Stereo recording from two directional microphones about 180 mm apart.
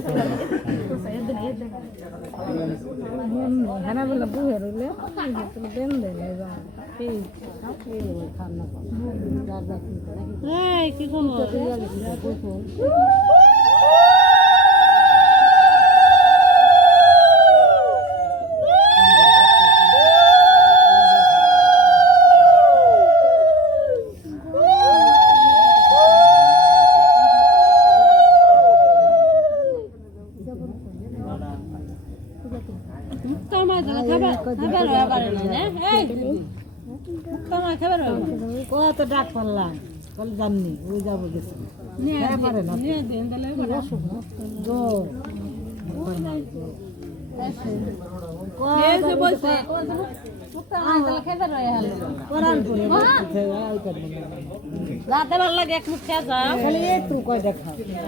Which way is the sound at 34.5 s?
50° right (ahead or behind).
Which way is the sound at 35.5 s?
55° right (ahead or behind).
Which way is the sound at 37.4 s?
55° right (ahead or behind).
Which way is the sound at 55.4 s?
Centre (ahead or behind).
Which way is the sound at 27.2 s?
55° right (ahead or behind).